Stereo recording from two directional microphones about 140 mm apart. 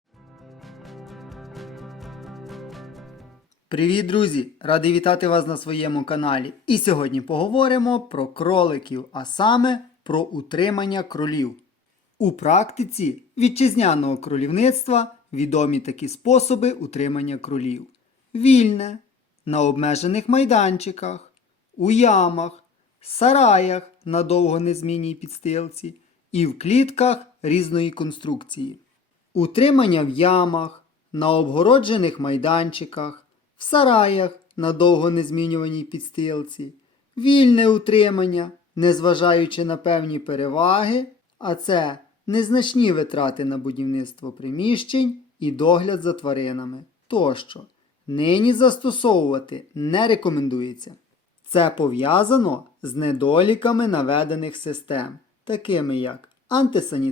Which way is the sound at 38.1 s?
35° left (ahead or behind).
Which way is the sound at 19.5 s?
55° left (ahead or behind).